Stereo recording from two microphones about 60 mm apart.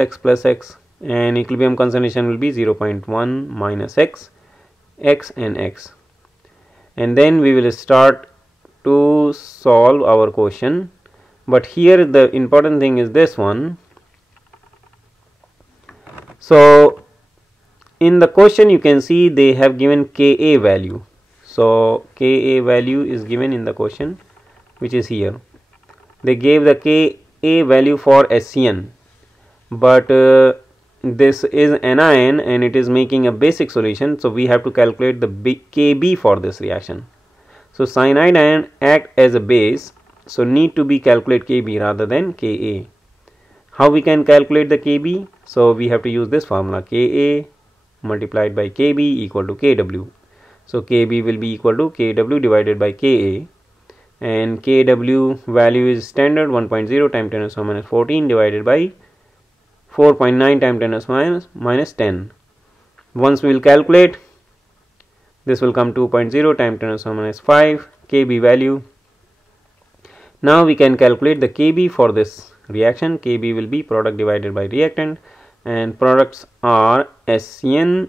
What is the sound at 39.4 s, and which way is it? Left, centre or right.
Speech, centre.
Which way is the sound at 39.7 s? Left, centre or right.
Left.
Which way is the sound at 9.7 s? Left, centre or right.
Centre.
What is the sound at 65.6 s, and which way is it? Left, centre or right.
Speech, centre.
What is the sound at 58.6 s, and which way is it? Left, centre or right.
Speech, centre.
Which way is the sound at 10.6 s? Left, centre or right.
Centre.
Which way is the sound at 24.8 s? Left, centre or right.
Centre.